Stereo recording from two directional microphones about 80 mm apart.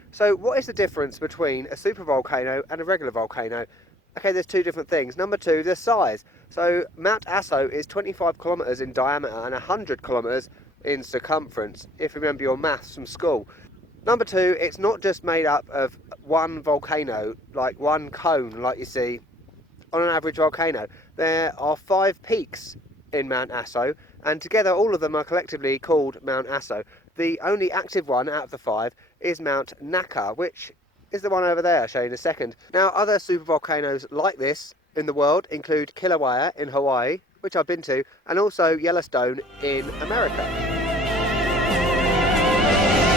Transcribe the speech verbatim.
So what is the difference between a supervolcano and a regular volcano? Okay, there's two different things. Number two, the size. So Mount Aso is twenty-five kilometres in diameter and one hundred kilometres in circumference, if you remember your maths from school. Number two, it's not just made up of one volcano, like one cone like you see on an average volcano. There are five peaks in Mount Aso, and together all of them are collectively called Mount Aso. The only active one out of the five is Mount Naka, which is the one over there I'll show you in a second. Now, other supervolcanoes like this in the world include Kilauea in Hawaii, which I've been to, and also Yellowstone in America.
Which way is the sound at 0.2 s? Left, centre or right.
Left.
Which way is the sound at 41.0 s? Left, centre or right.
Centre.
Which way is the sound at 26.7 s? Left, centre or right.
Left.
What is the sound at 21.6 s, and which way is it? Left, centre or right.
Speech, left.